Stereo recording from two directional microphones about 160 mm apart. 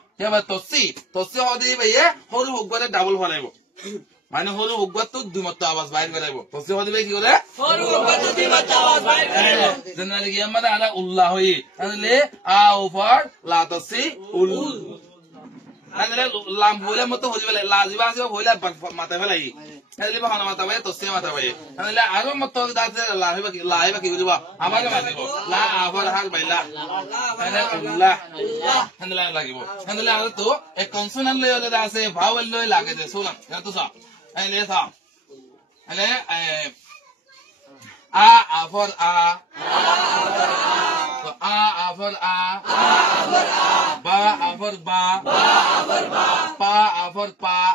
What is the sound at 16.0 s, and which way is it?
Speech, 10° left (ahead or behind).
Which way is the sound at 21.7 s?
5° left (ahead or behind).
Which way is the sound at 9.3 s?
15° left (ahead or behind).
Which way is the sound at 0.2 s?
10° left (ahead or behind).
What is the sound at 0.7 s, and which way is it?
Speech, 20° left (ahead or behind).